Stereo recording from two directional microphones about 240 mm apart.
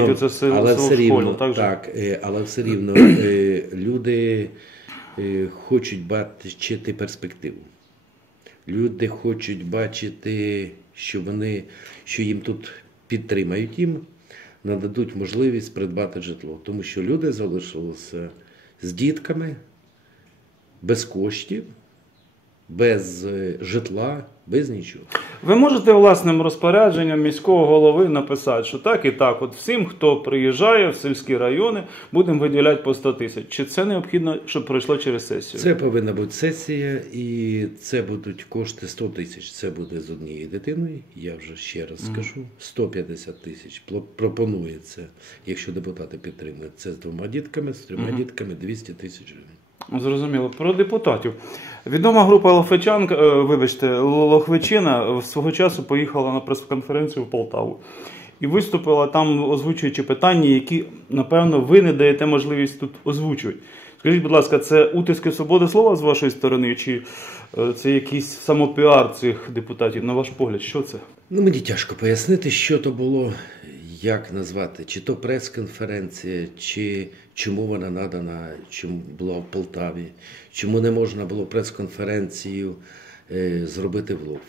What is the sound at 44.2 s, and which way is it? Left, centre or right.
Speech, right.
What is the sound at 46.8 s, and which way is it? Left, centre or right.
Speech, right.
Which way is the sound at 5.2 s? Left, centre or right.
Right.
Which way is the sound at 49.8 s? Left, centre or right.
Centre.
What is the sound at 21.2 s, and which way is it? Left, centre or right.
Speech, right.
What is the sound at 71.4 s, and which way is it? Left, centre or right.
Speech, right.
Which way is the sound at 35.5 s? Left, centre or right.
Right.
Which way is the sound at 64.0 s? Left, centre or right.
Centre.